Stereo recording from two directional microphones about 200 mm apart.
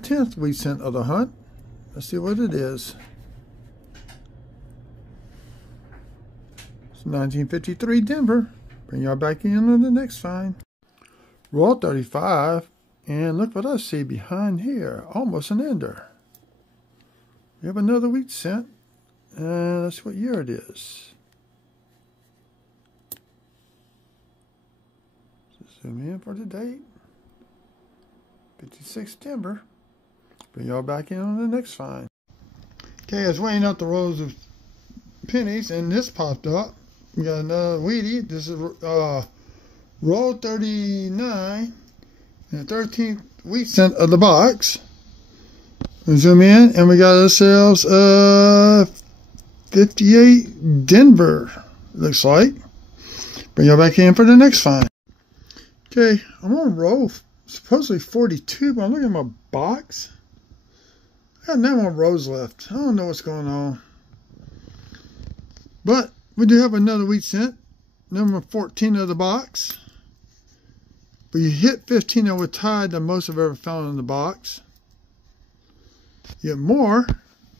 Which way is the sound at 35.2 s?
5° right (ahead or behind).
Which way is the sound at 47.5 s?
40° right (ahead or behind).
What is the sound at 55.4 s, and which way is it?
Speech, 5° left (ahead or behind).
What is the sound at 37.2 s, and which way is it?
Speech, centre (ahead or behind).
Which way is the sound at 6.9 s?
5° left (ahead or behind).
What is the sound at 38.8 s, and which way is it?
Speech, centre (ahead or behind).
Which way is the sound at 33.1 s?
40° right (ahead or behind).